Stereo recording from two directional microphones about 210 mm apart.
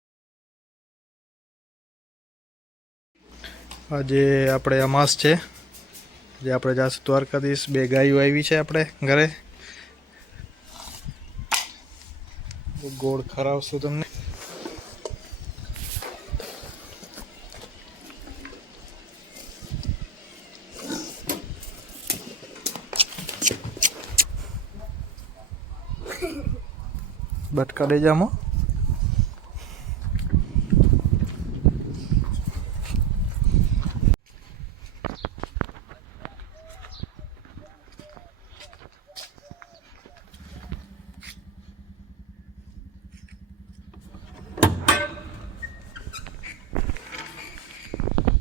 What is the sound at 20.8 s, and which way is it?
Pig, 15° right (ahead or behind).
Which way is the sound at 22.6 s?
30° right (ahead or behind).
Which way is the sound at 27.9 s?
5° right (ahead or behind).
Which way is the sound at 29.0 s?
5° right (ahead or behind).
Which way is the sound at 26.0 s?
15° right (ahead or behind).